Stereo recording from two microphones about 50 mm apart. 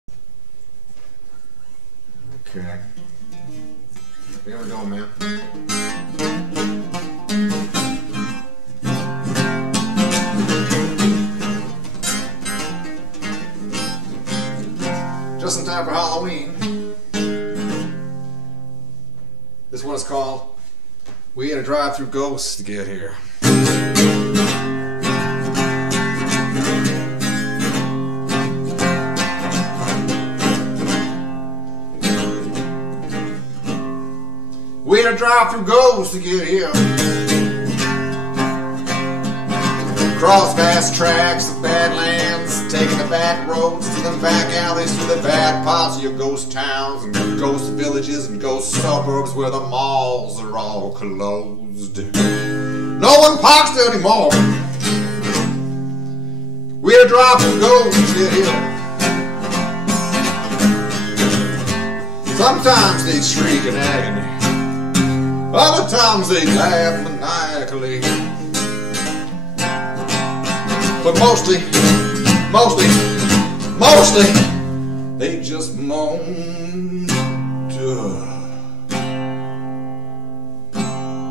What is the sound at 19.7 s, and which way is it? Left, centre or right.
Speech, centre.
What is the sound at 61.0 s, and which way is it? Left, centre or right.
Music, centre.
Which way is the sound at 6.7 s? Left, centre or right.
Centre.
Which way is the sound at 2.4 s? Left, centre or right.
Right.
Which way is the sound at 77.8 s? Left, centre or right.
Centre.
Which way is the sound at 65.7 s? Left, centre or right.
Centre.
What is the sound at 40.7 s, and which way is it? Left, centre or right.
Music, centre.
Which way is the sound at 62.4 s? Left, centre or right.
Right.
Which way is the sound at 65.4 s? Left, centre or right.
Centre.